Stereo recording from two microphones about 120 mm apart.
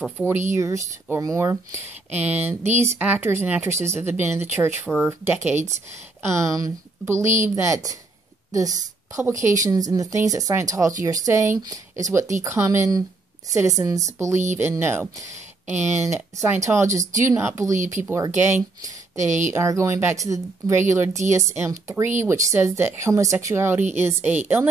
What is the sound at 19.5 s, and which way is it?
A woman's voice, 25° right (ahead or behind).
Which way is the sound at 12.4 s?
25° right (ahead or behind).